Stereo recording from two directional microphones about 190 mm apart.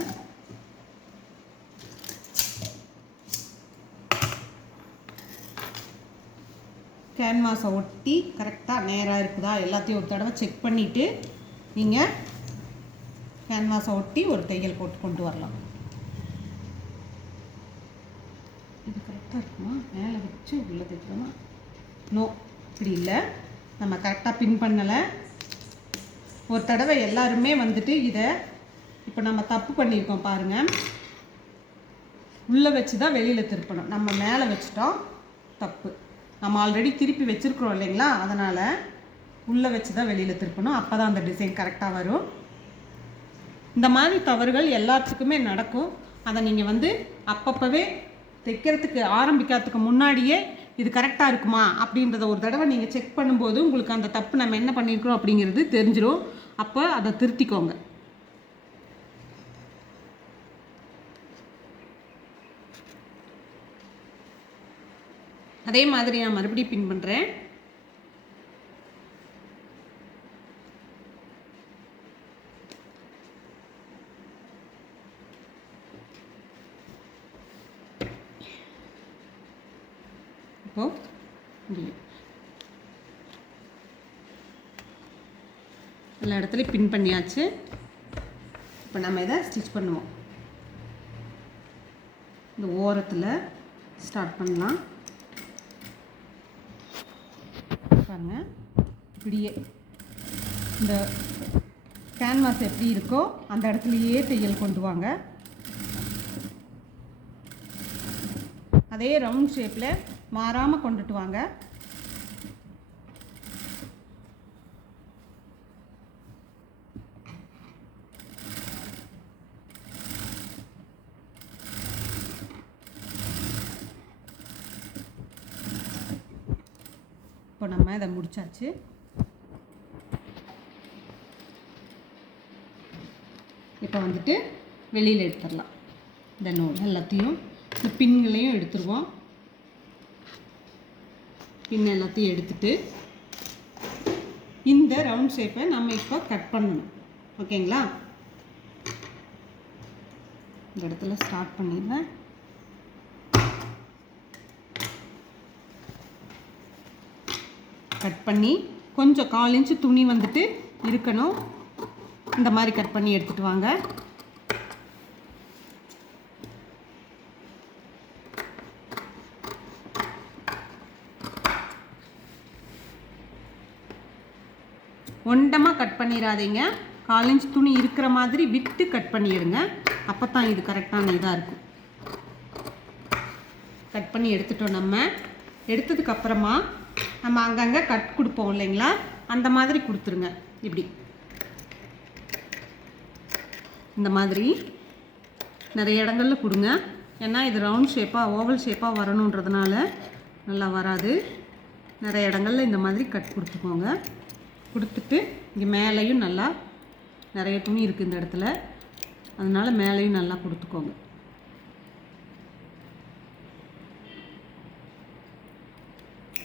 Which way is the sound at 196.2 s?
10° left (ahead or behind).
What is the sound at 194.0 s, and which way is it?
A woman's voice, 15° left (ahead or behind).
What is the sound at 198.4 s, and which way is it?
Speech, 10° left (ahead or behind).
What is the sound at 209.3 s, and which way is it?
Speech, 15° left (ahead or behind).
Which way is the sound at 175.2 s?
Centre (ahead or behind).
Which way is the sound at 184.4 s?
Centre (ahead or behind).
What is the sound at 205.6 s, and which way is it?
Speech, 15° left (ahead or behind).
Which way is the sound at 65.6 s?
5° left (ahead or behind).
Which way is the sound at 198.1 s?
Centre (ahead or behind).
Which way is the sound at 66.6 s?
25° left (ahead or behind).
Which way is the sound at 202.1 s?
15° left (ahead or behind).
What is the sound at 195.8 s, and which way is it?
A woman's voice, 20° left (ahead or behind).